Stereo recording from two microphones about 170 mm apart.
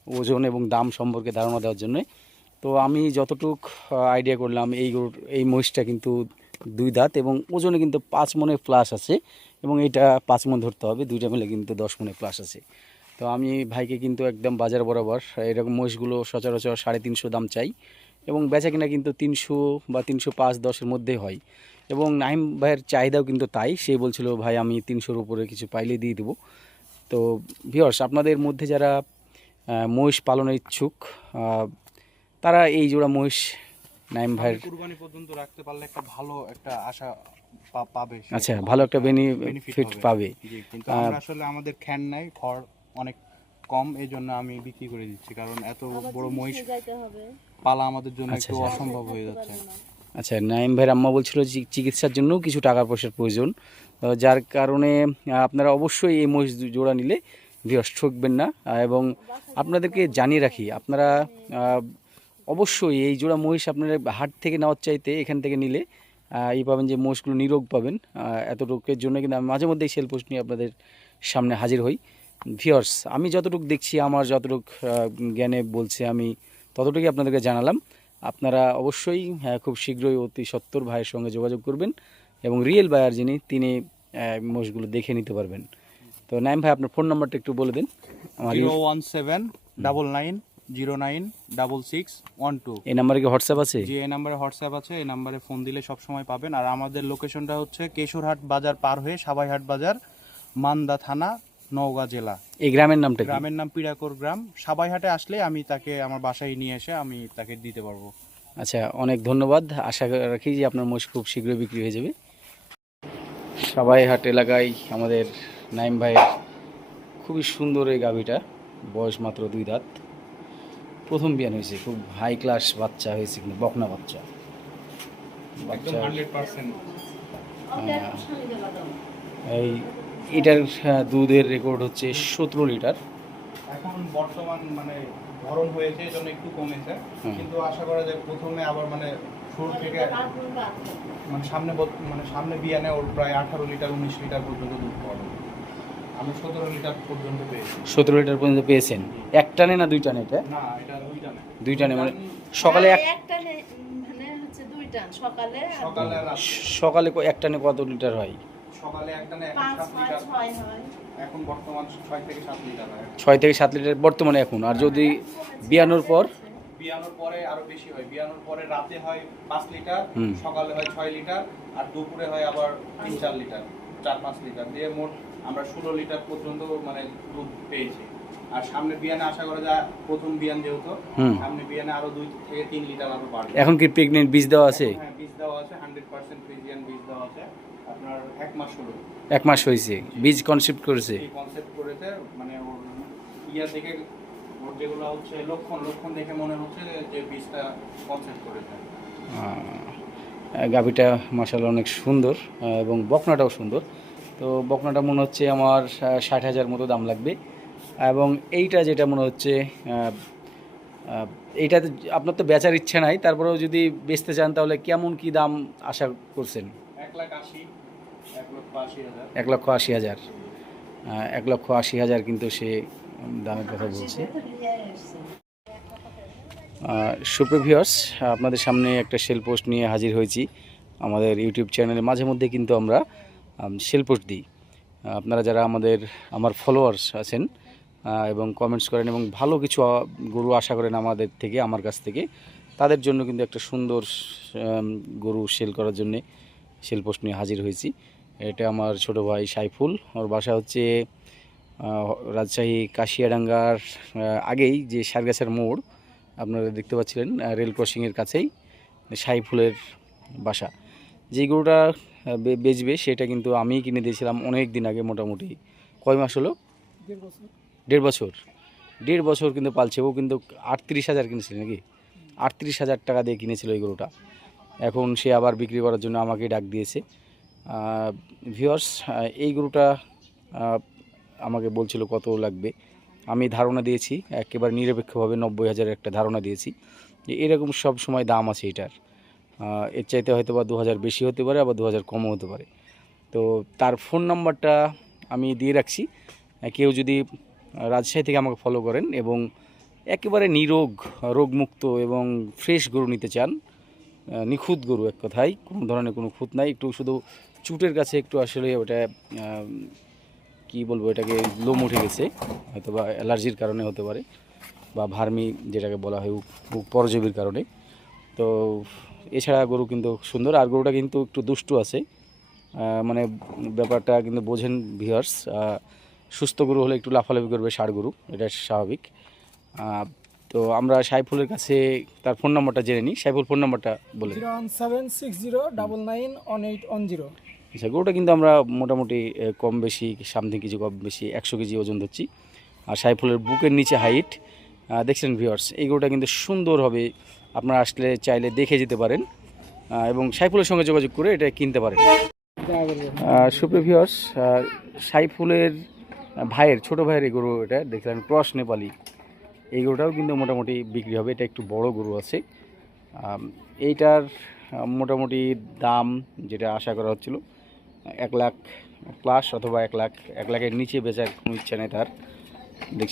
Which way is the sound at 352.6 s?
Centre (ahead or behind).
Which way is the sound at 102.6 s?
Centre (ahead or behind).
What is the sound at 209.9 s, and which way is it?
Speech, centre (ahead or behind).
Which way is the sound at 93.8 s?
20° left (ahead or behind).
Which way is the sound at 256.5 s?
Centre (ahead or behind).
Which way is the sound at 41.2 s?
60° left (ahead or behind).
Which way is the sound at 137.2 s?
Centre (ahead or behind).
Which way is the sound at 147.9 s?
Centre (ahead or behind).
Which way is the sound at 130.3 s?
Centre (ahead or behind).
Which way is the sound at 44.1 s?
20° left (ahead or behind).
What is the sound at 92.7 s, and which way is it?
Speech, 5° left (ahead or behind).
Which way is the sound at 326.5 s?
Centre (ahead or behind).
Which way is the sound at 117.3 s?
Centre (ahead or behind).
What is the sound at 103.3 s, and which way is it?
Speech, 15° left (ahead or behind).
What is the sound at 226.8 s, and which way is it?
Speech, centre (ahead or behind).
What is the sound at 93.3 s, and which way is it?
Speech, 5° left (ahead or behind).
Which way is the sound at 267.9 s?
5° left (ahead or behind).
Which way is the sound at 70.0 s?
Centre (ahead or behind).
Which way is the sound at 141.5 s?
Centre (ahead or behind).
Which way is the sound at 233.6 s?
Centre (ahead or behind).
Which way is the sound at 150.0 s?
15° left (ahead or behind).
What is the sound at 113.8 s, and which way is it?
Speech, centre (ahead or behind).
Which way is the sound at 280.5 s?
Centre (ahead or behind).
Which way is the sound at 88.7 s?
30° left (ahead or behind).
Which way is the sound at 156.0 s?
5° left (ahead or behind).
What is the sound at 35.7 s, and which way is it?
Speech, 15° left (ahead or behind).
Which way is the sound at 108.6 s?
Centre (ahead or behind).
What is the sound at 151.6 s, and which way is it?
A man's voice, centre (ahead or behind).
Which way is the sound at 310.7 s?
10° right (ahead or behind).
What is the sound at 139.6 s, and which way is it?
Speech, 10° right (ahead or behind).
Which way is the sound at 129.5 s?
10° left (ahead or behind).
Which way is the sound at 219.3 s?
5° left (ahead or behind).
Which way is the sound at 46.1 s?
55° left (ahead or behind).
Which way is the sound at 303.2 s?
5° left (ahead or behind).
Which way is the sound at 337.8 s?
Centre (ahead or behind).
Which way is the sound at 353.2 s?
15° left (ahead or behind).